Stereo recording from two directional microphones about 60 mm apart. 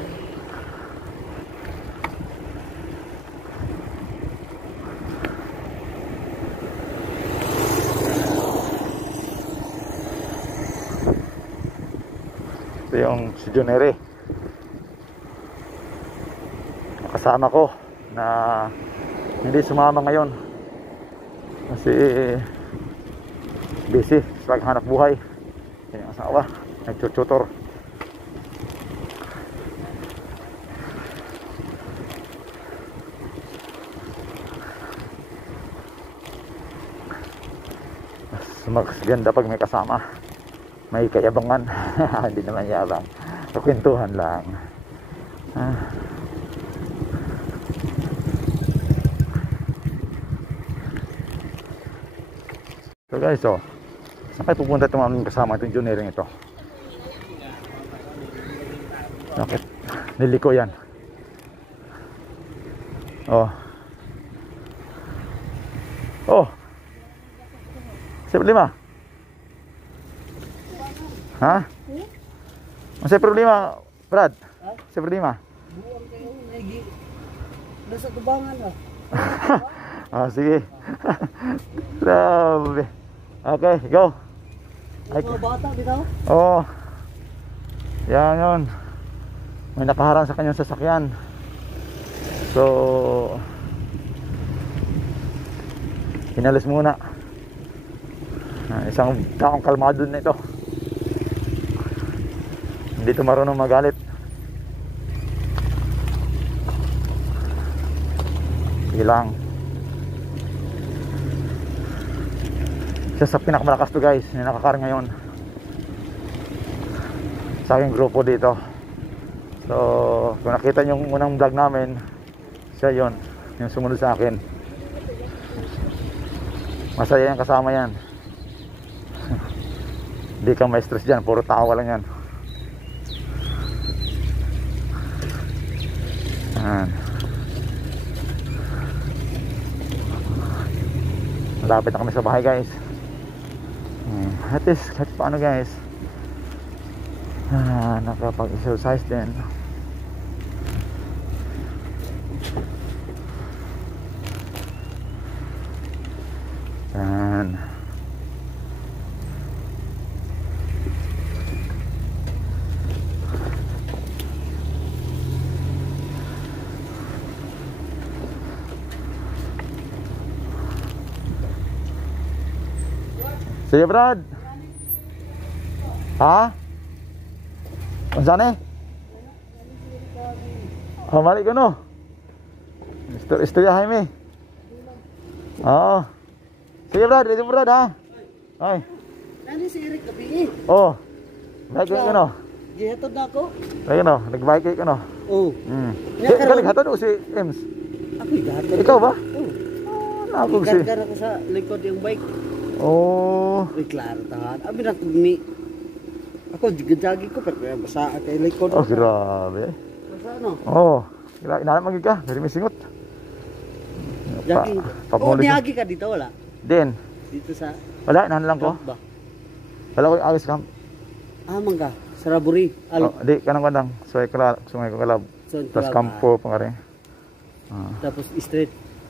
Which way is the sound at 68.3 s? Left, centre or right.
Left.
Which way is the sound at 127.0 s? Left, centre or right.
Left.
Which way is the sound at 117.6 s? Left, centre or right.
Left.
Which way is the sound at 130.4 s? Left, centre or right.
Left.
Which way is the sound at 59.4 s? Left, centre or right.
Left.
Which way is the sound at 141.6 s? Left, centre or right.
Left.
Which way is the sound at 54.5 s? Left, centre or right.
Centre.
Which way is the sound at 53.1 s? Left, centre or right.
Centre.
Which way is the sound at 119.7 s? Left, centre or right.
Left.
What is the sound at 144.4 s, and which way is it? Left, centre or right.
Speech, left.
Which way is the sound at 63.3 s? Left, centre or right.
Left.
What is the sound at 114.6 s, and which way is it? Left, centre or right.
Speech, left.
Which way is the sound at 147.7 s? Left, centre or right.
Left.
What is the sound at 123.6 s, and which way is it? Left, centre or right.
Speech, left.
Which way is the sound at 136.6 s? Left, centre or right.
Centre.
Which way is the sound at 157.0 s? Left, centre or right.
Left.